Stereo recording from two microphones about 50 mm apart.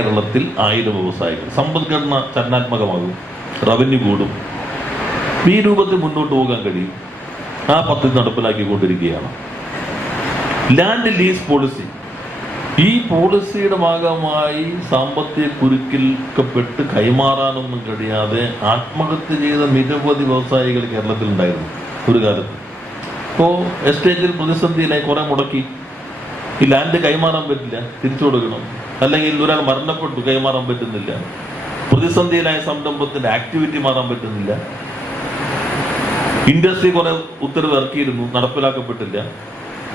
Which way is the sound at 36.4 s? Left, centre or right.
Right.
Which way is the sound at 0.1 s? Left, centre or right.
Right.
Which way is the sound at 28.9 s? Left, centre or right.
Right.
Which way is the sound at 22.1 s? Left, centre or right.
Right.